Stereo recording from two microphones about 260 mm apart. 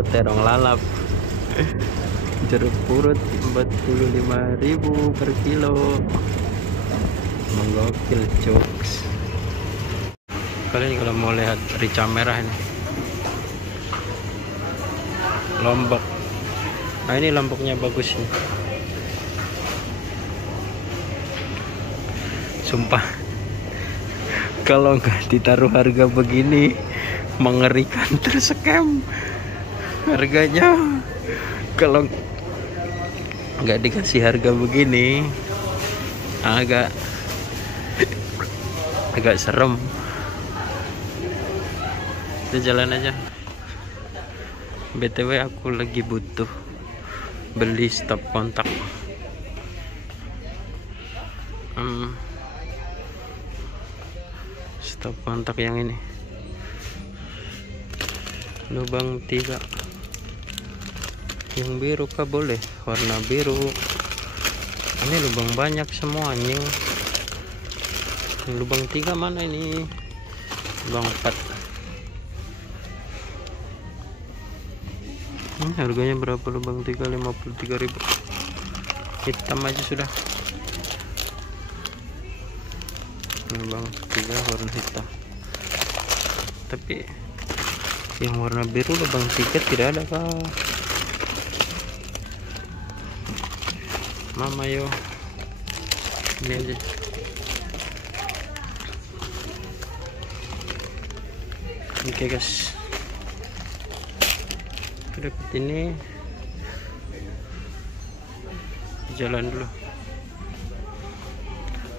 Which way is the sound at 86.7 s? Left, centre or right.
Centre.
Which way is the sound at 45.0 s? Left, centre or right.
Centre.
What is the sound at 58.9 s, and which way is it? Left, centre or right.
Speech, centre.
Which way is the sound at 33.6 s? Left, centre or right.
Centre.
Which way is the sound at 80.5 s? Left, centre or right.
Right.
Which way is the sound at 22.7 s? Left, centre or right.
Centre.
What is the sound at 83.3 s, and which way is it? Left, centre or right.
Speech, right.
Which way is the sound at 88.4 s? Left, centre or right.
Left.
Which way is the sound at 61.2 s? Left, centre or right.
Centre.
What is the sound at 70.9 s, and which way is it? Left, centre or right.
Speech, centre.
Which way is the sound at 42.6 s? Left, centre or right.
Centre.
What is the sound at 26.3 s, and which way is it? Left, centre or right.
A man's voice, centre.